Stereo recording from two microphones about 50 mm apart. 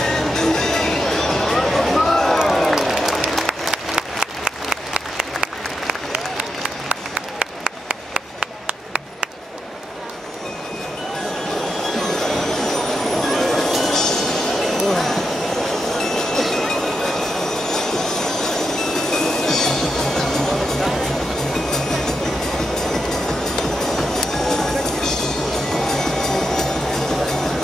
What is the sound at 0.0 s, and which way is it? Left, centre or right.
Music, centre.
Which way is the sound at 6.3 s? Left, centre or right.
Centre.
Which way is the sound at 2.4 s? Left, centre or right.
Centre.